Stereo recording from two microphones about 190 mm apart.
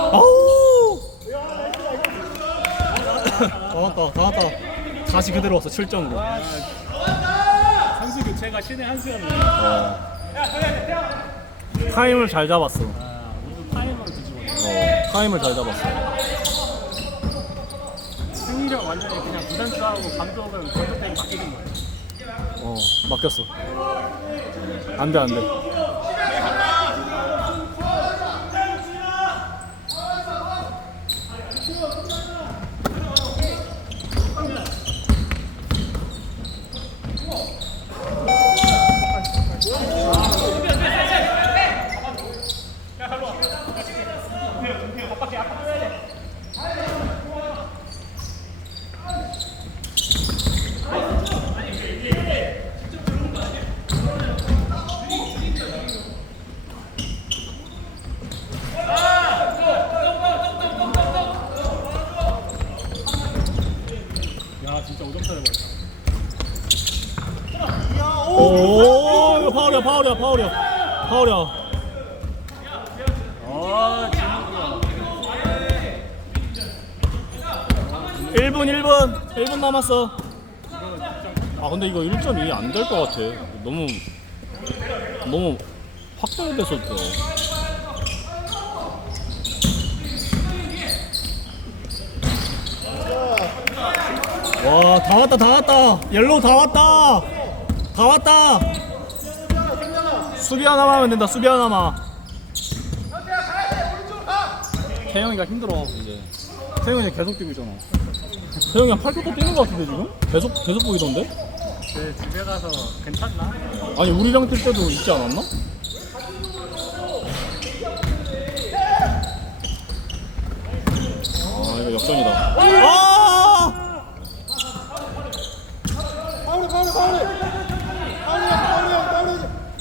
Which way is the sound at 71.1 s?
35° right (ahead or behind).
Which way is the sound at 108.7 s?
30° right (ahead or behind).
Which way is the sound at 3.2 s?
60° left (ahead or behind).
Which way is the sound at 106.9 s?
20° right (ahead or behind).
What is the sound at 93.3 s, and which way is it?
Basketball bounce, 45° left (ahead or behind).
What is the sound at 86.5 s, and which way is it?
Speech, 30° left (ahead or behind).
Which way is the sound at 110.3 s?
30° right (ahead or behind).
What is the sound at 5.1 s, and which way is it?
Speech, 55° left (ahead or behind).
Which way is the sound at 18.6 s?
15° left (ahead or behind).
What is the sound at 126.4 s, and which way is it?
Basketball bounce, 35° left (ahead or behind).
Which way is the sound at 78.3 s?
5° left (ahead or behind).